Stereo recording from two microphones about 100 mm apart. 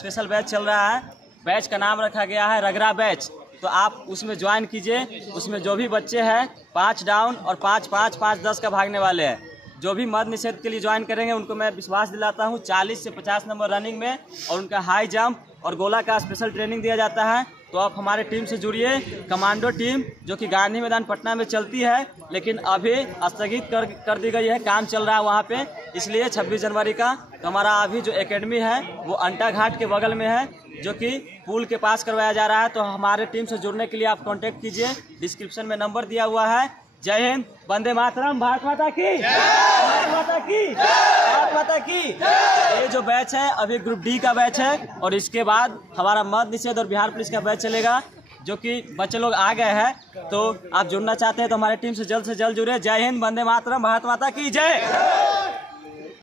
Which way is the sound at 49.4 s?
10° left (ahead or behind).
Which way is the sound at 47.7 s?
15° left (ahead or behind).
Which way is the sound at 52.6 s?
25° left (ahead or behind).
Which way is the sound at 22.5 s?
Centre (ahead or behind).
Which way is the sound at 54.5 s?
10° left (ahead or behind).